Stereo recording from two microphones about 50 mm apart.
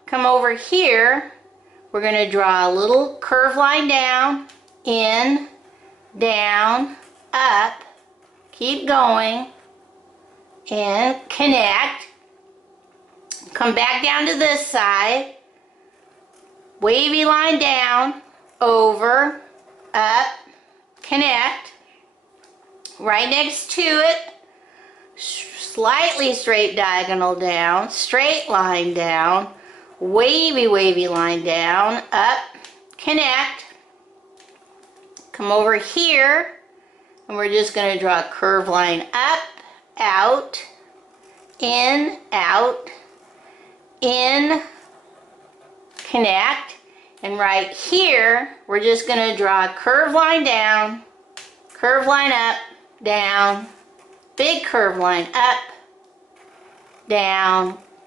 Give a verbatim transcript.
Come over here, we're going to draw a little curved line down, in, down, up, keep going, and connect. Come back down to this side, wavy line down, over, up, connect, right next to it, slightly straight diagonal down, straight line down, wavy, wavy line down, up, connect. Come over here, and we're just going to draw a curved line up, out, in, out, in, connect. And right here, we're just going to draw a curved line down, curved line up, down, big curved line up, down,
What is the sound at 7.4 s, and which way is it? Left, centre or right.
A woman's voice, centre.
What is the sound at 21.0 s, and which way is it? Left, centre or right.
A woman's voice, right.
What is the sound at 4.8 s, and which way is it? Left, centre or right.
A woman's voice, right.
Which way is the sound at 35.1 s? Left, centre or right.
Right.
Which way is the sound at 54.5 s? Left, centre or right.
Centre.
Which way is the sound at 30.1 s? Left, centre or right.
Right.